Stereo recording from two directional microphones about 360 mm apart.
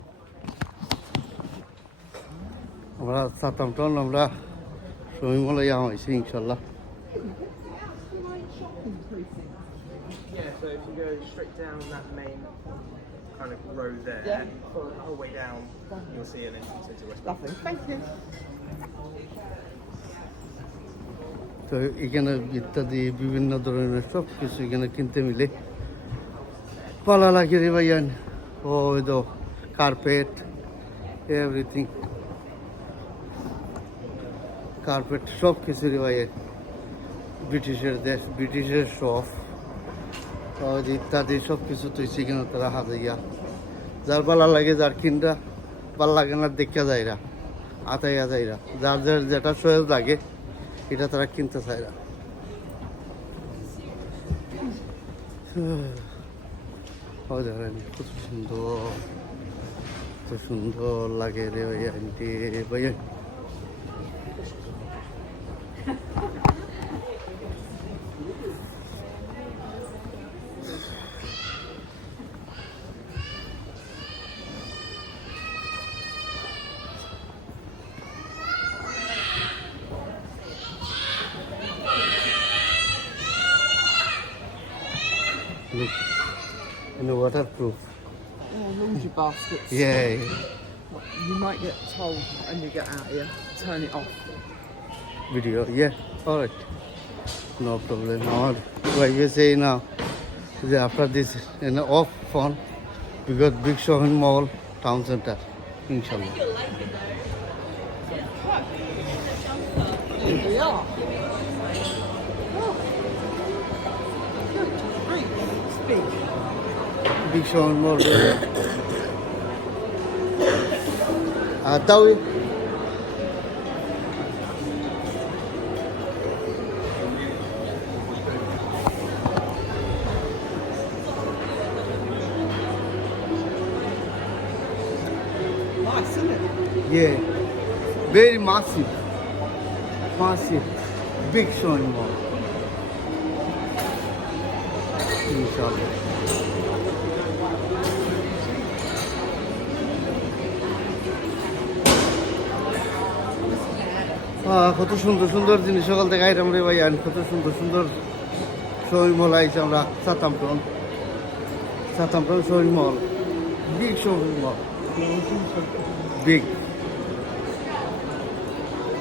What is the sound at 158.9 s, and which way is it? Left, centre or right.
Speech, centre.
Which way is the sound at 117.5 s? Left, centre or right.
Centre.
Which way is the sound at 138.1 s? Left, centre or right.
Centre.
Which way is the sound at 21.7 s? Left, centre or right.
Centre.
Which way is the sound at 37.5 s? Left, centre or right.
Centre.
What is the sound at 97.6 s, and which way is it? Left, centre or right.
Speech, centre.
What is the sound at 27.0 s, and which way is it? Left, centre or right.
A man's voice, centre.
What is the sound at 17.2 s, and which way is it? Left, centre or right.
Speech, centre.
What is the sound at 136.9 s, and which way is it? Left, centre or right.
A man's voice, centre.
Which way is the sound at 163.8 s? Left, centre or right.
Centre.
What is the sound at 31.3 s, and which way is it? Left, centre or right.
A man's voice, centre.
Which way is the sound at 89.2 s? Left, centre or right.
Centre.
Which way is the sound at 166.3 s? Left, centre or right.
Centre.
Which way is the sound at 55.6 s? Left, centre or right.
Centre.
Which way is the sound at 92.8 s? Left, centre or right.
Centre.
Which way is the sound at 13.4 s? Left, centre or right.
Centre.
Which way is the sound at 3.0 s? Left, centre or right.
Centre.